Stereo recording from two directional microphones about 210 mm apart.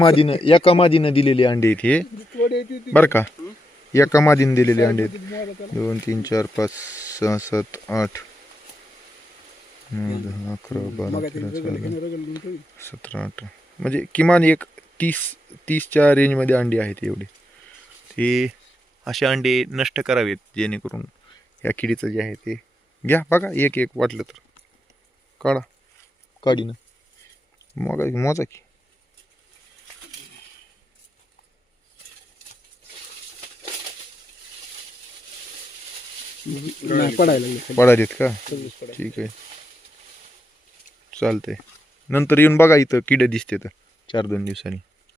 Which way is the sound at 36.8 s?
45° left (ahead or behind).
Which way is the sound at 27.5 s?
10° left (ahead or behind).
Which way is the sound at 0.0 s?
25° left (ahead or behind).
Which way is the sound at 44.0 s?
20° left (ahead or behind).